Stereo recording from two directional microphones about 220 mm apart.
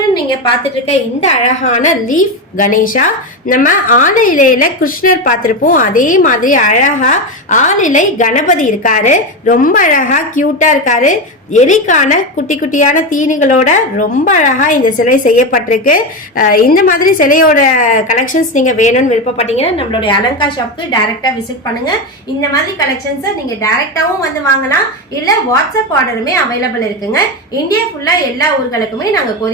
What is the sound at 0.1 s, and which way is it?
A woman's voice, 20° left (ahead or behind).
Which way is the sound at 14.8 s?
35° left (ahead or behind).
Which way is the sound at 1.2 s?
30° left (ahead or behind).